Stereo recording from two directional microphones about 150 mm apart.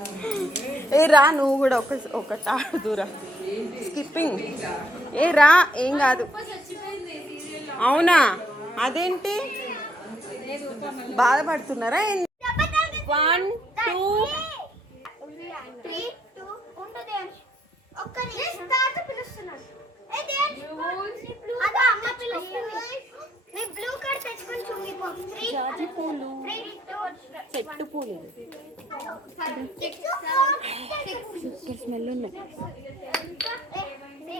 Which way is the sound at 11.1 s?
Centre (ahead or behind).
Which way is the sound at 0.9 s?
20° left (ahead or behind).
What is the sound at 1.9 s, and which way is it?
Speech, 5° right (ahead or behind).